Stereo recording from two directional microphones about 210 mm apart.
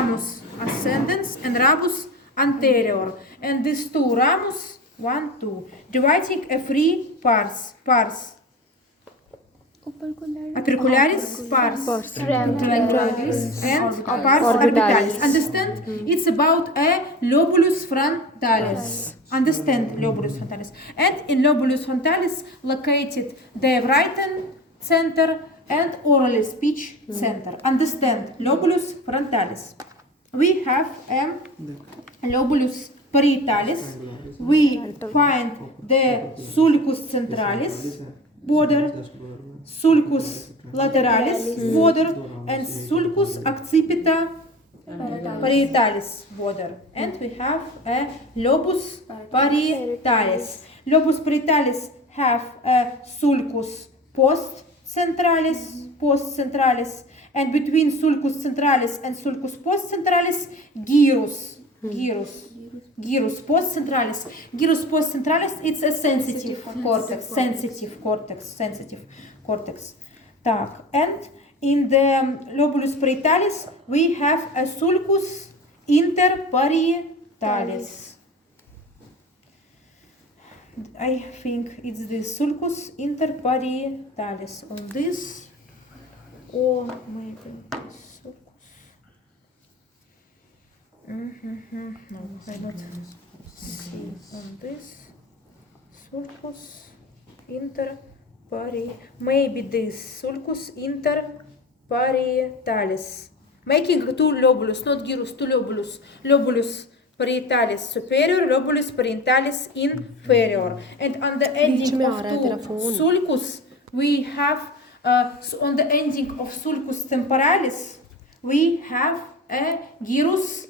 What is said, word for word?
ramus ascendens and ramus anterior. And these two ramus, one, two, dividing a three pars, pars. Apercularis, pars, ventralis, and pars orbitalis. Understand? Mm. It's about a lobulus frontalis. Understand? Lobulus frontalis. And in lobulus frontalis located the writing center and oral speech mm. center. Understand? Lobulus frontalis. We have a lobulus parietalis. We find the sulcus centralis border, sulcus lateralis mm. border, and sulcus accipita parietalis border. And we have a lobus parietalis. Lobus parietalis have a sulcus post centralis, post centralis, and between sulcus centralis and sulcus post centralis, gyrus, gyrus. Gyrus post centralis. Gyrus post centralis, it's a sensitive, sensitive cortex, sensitive cortex, sensitive cortex. Так. And in the lobulus parietalis, we have a sulcus interparietalis. I think it's the sulcus interparietalis on this, or maybe this sulcus. Mm-hmm. No, I don't see on this sulcus interpari. Maybe this sulcus interparietalis. Making two lobulus, not gyrus, two lobulus. Lobulus parietalis superior, lobulus parietalis inferior. And on the ending of two sulcus, we have uh, on the ending of sulcus temporalis, we have a gyrus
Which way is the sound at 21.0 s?
55° left (ahead or behind).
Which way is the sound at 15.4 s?
45° left (ahead or behind).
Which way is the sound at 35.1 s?
35° left (ahead or behind).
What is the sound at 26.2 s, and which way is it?
A woman's voice, 35° left (ahead or behind).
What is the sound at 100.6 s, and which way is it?
A woman's voice, 45° left (ahead or behind).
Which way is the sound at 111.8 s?
20° right (ahead or behind).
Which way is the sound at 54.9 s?
30° left (ahead or behind).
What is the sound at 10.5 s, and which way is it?
A woman's voice, 40° left (ahead or behind).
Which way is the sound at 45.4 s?
25° left (ahead or behind).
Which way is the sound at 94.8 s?
40° left (ahead or behind).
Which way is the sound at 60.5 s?
40° left (ahead or behind).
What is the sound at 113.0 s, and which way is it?
A woman's voice, 60° left (ahead or behind).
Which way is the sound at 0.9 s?
40° left (ahead or behind).